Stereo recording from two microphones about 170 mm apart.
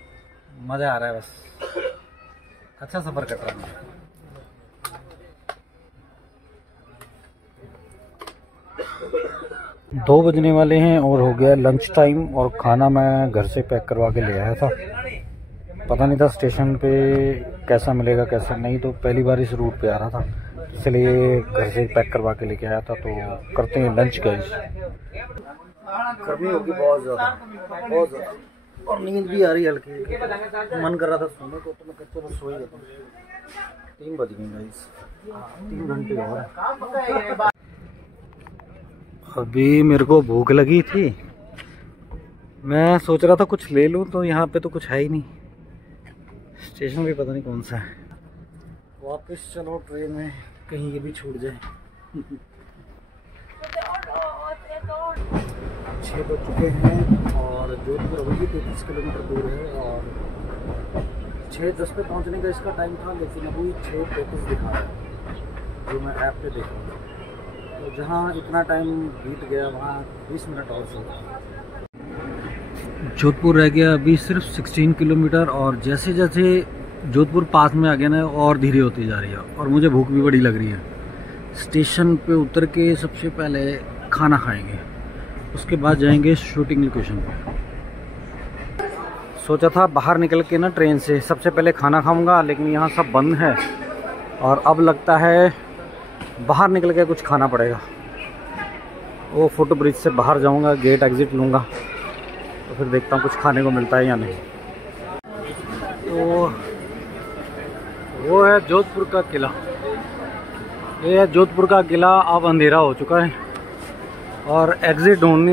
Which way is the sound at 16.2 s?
15° right (ahead or behind).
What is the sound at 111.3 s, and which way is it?
Speech, 10° left (ahead or behind).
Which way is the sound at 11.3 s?
20° right (ahead or behind).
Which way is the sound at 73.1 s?
5° right (ahead or behind).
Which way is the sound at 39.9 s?
10° left (ahead or behind).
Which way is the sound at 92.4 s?
10° right (ahead or behind).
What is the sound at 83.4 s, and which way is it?
Speech, 10° right (ahead or behind).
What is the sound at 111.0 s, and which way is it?
Speech, 5° right (ahead or behind).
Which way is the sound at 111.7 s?
5° right (ahead or behind).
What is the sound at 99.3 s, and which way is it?
Speech, 10° right (ahead or behind).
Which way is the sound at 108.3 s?
10° left (ahead or behind).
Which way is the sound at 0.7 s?
10° right (ahead or behind).